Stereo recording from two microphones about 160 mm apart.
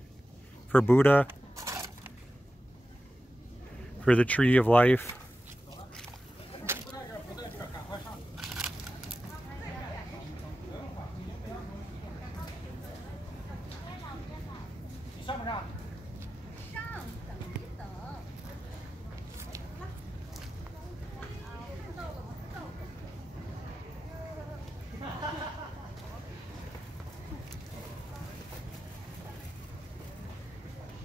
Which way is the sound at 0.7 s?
15° left (ahead or behind).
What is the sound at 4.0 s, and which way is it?
Speech, 10° left (ahead or behind).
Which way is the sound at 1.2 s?
20° right (ahead or behind).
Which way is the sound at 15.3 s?
30° left (ahead or behind).